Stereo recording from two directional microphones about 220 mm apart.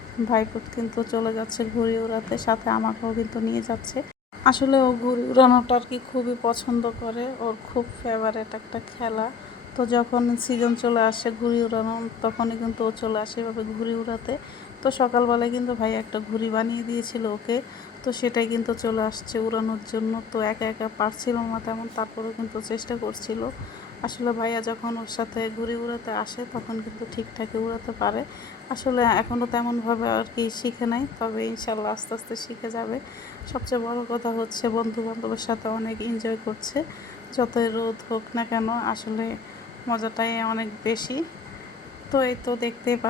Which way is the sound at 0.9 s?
15° left (ahead or behind).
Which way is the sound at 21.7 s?
15° left (ahead or behind).